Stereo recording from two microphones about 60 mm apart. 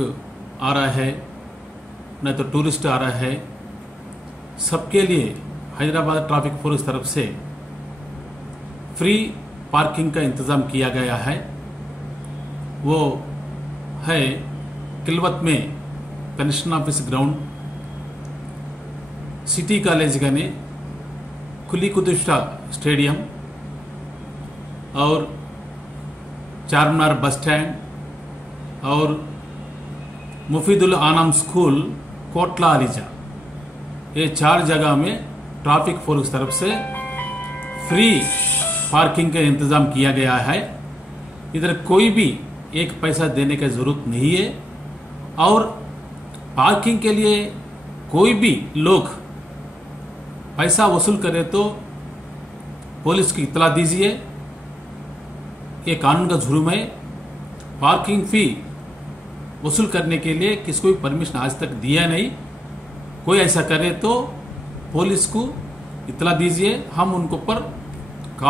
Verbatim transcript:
आ रहा है न तो टूरिस्ट आ रहा है, सबके लिए हैदराबाद ट्रैफिक फोर्स तरफ से फ्री पार्किंग का इंतज़ाम किया गया है। वो है किलवत में pension office ground, city college गाने, कुली कुतुब स्टेडियम और चारमीनार बस स्टैंड और मुफीदुल आनाम स्कूल कोटला अलीजा, ये चार जगह में ट्रैफिक फोर्स तरफ से फ्री पार्किंग का इंतज़ाम किया गया है। इधर कोई भी एक पैसा देने की ज़रूरत नहीं है और पार्किंग के लिए कोई भी लोग पैसा वसूल करे तो पुलिस की इत्तला दीजिए। ये कानून का जुर्म है। पार्किंग फ़ी वसूल करने के लिए किसको भी परमिशन आज तक दिया नहीं। कोई ऐसा करे तो पुलिस को इत्तला दीजिए, हम उनको पर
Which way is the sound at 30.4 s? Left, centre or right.
Centre.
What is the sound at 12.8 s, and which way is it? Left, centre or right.
A man's voice, centre.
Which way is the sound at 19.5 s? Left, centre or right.
Centre.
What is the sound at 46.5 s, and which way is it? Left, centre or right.
Speech, centre.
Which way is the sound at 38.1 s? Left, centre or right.
Left.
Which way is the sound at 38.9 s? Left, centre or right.
Centre.